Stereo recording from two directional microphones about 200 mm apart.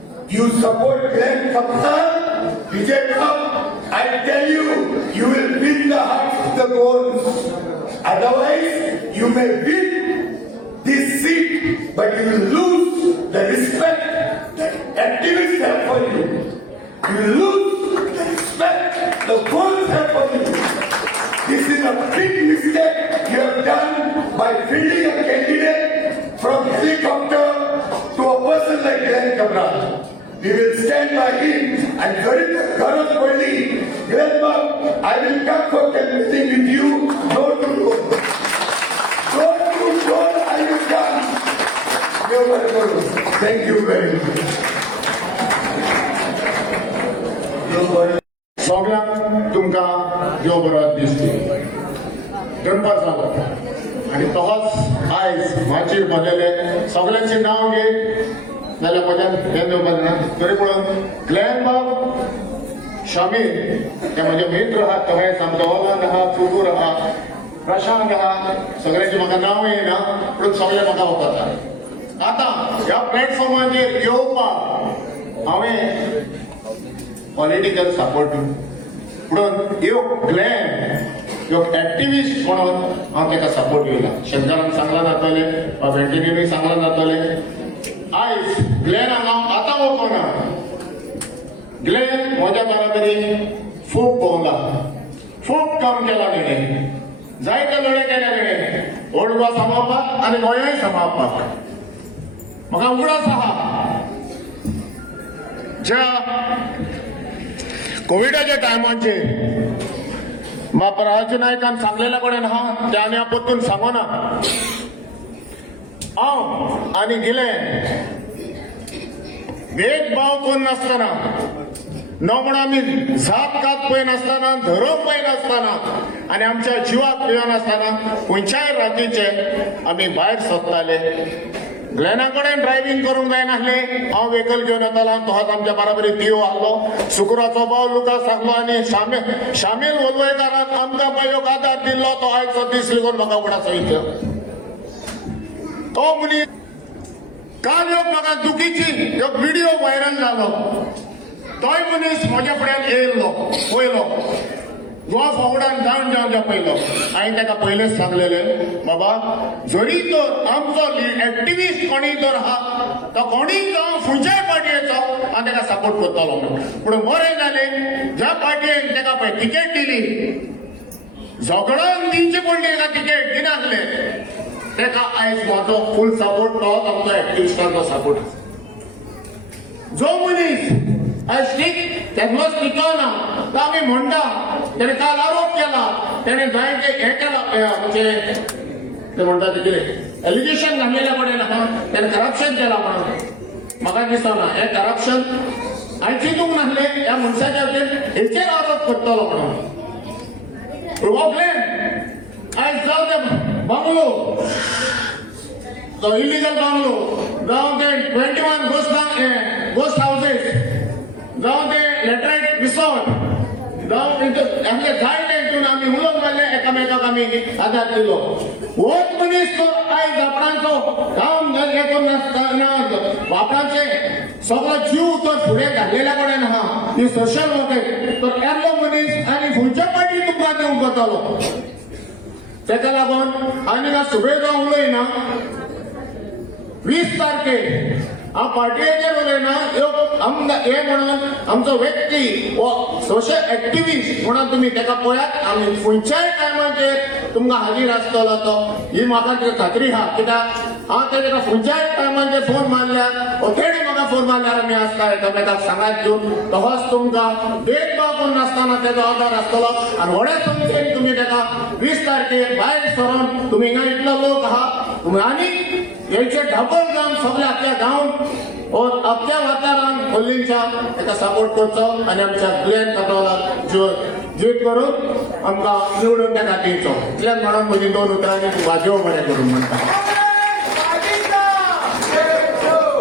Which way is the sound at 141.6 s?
40° left (ahead or behind).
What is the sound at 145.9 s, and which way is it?
A man's voice, 35° left (ahead or behind).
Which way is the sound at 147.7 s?
45° left (ahead or behind).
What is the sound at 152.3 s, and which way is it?
A man's voice, 50° left (ahead or behind).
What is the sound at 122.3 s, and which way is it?
A man's voice, 40° left (ahead or behind).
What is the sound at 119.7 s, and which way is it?
A man's voice, 40° left (ahead or behind).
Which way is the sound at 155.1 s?
45° left (ahead or behind).